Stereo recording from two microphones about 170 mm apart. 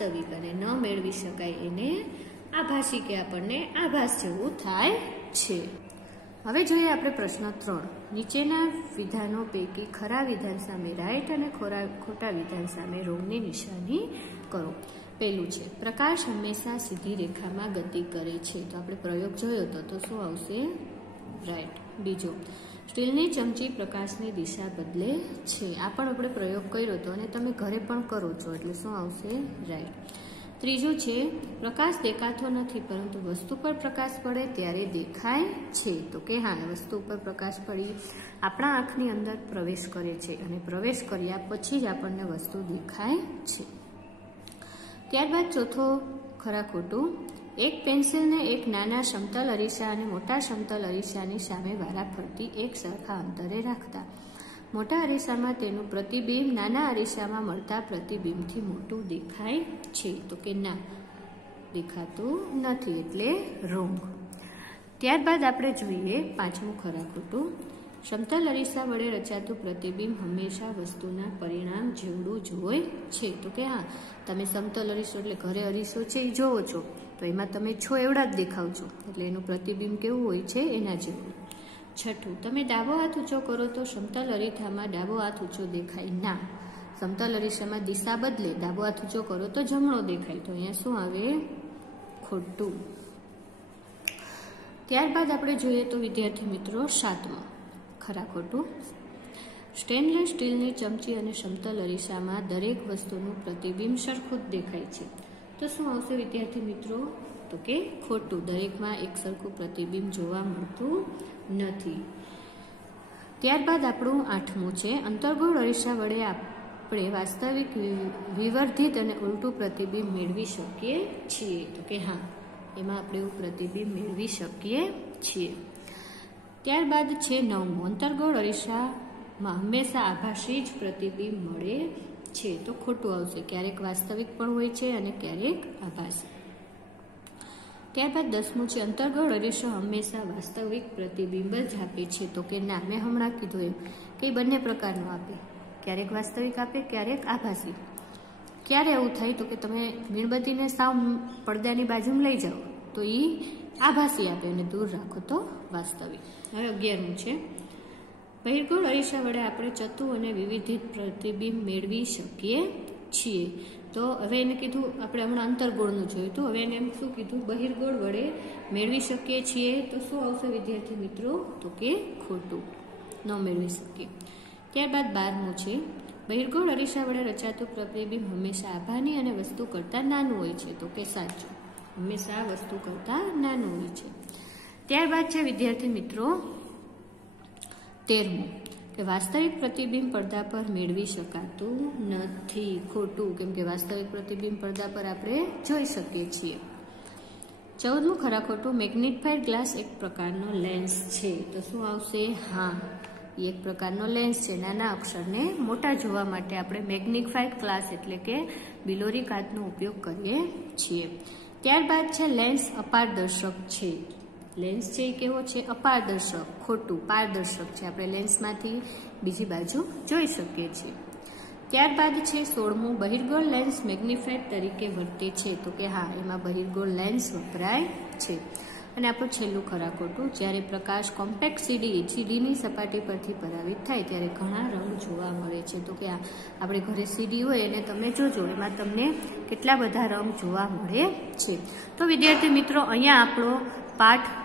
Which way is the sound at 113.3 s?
20° right (ahead or behind).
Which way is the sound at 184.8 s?
5° right (ahead or behind).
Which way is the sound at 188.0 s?
25° right (ahead or behind).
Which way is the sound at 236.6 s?
25° right (ahead or behind).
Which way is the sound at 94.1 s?
20° right (ahead or behind).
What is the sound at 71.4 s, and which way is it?
A woman's voice, 40° right (ahead or behind).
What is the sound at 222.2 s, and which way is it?
A woman's voice, 20° right (ahead or behind).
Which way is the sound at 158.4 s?
35° right (ahead or behind).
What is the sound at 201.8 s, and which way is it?
A woman's voice, 35° right (ahead or behind).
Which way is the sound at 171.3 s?
50° right (ahead or behind).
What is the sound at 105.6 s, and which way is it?
A woman's voice, 40° right (ahead or behind).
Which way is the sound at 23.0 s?
25° right (ahead or behind).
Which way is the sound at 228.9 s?
20° right (ahead or behind).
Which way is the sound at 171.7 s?
35° right (ahead or behind).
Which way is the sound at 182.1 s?
40° right (ahead or behind).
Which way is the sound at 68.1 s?
30° right (ahead or behind).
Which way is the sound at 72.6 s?
30° right (ahead or behind).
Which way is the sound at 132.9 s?
30° right (ahead or behind).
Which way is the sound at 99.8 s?
30° right (ahead or behind).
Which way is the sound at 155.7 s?
25° right (ahead or behind).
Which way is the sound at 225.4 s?
20° right (ahead or behind).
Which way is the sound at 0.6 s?
40° right (ahead or behind).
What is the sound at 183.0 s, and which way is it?
A woman's voice, 30° right (ahead or behind).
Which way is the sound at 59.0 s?
35° right (ahead or behind).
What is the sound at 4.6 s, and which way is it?
A woman's voice, 25° right (ahead or behind).